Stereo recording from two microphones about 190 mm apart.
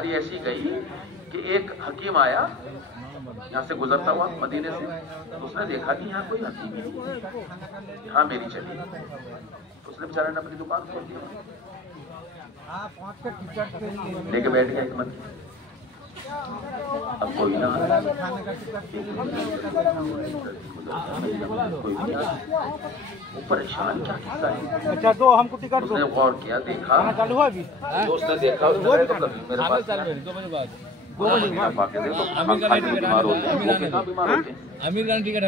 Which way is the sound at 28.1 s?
35° right (ahead or behind).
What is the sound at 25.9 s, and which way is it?
A man's voice, 70° right (ahead or behind).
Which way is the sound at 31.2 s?
45° right (ahead or behind).